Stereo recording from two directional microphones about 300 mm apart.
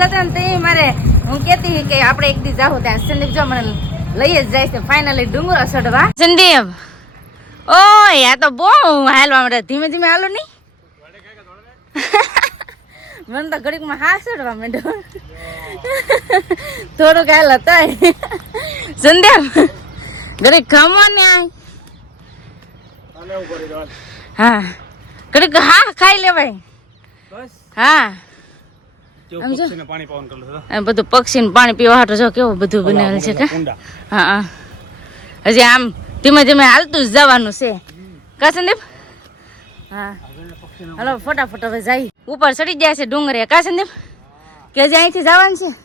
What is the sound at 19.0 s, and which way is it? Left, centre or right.
Speech, centre.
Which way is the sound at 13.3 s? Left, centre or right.
Centre.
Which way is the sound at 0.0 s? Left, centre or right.
Centre.